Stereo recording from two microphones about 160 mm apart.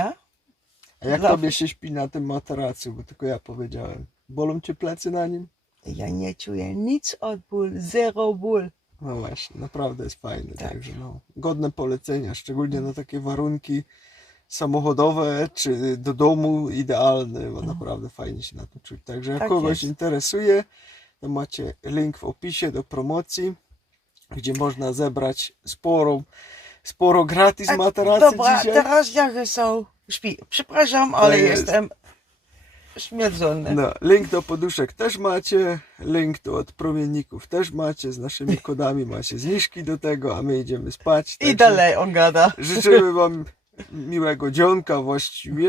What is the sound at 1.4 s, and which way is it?
Speech, 15° left (ahead or behind).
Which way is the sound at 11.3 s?
25° left (ahead or behind).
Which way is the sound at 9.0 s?
25° left (ahead or behind).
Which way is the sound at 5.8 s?
5° right (ahead or behind).